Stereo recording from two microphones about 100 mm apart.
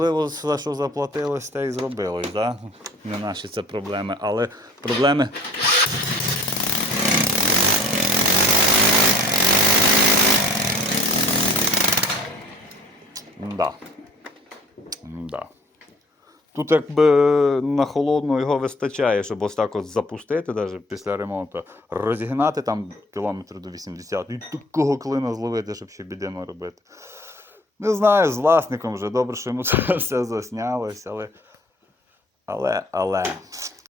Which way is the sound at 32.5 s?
30° right (ahead or behind).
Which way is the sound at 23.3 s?
40° right (ahead or behind).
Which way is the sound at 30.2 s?
30° right (ahead or behind).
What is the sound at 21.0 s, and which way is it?
Speech, 25° right (ahead or behind).